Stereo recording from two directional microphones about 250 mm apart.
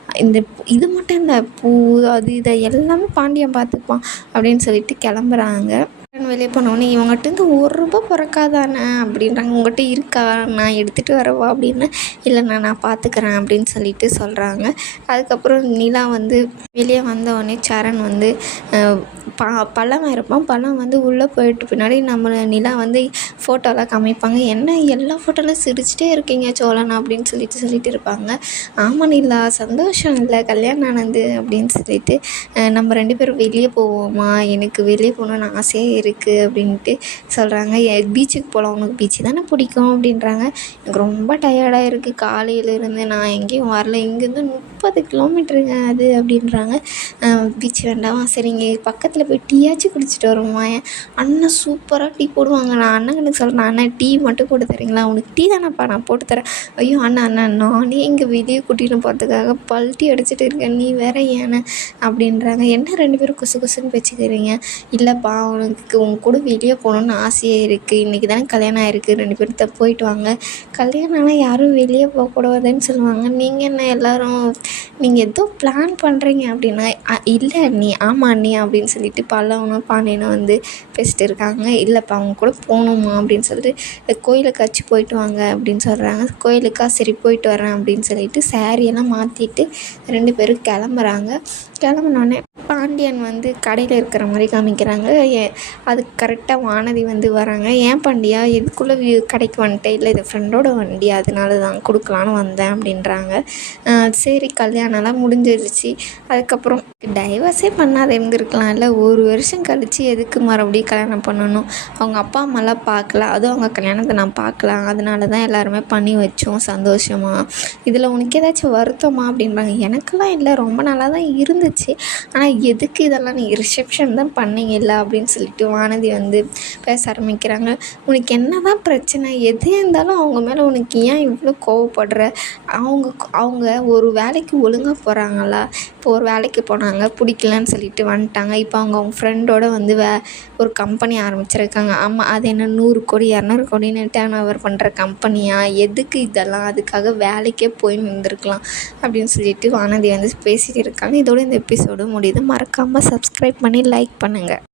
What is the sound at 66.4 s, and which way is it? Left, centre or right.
Speech, right.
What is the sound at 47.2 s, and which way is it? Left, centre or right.
Speech, right.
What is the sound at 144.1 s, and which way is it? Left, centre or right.
A woman's voice, right.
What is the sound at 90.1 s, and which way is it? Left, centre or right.
A woman's voice, right.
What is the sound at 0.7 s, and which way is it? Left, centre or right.
A woman's voice, right.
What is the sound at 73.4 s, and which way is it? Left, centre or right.
Speech, right.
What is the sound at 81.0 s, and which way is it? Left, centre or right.
Speech, right.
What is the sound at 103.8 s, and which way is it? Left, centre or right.
A woman's voice, right.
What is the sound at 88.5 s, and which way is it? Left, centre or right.
A woman's voice, right.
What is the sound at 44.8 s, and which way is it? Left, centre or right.
Speech, right.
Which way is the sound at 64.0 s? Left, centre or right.
Right.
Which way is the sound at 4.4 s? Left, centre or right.
Right.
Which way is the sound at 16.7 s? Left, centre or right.
Right.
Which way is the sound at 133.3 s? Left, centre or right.
Right.